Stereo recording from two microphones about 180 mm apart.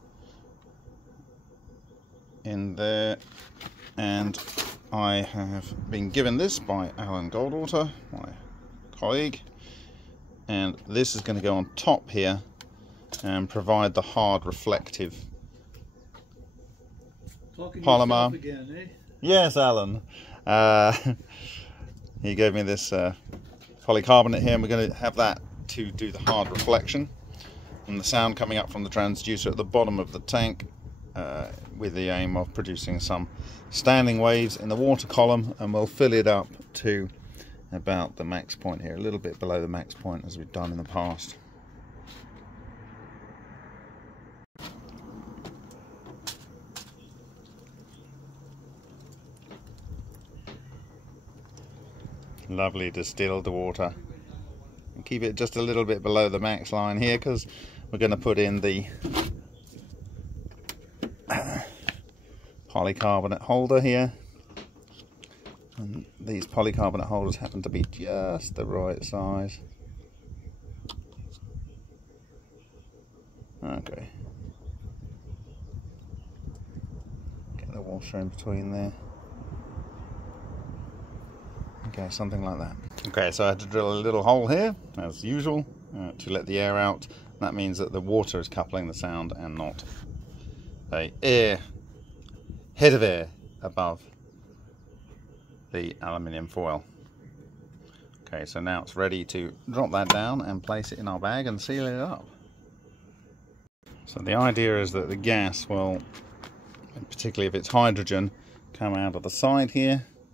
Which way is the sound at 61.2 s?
10° right (ahead or behind).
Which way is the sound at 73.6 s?
5° right (ahead or behind).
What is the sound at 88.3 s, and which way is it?
Speech, 5° right (ahead or behind).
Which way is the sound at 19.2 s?
10° right (ahead or behind).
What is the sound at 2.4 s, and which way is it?
Speech, centre (ahead or behind).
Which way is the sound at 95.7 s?
Centre (ahead or behind).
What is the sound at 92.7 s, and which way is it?
A man's voice, centre (ahead or behind).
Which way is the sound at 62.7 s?
5° right (ahead or behind).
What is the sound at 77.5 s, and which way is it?
Speech, 5° right (ahead or behind).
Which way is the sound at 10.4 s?
Centre (ahead or behind).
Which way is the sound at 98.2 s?
Centre (ahead or behind).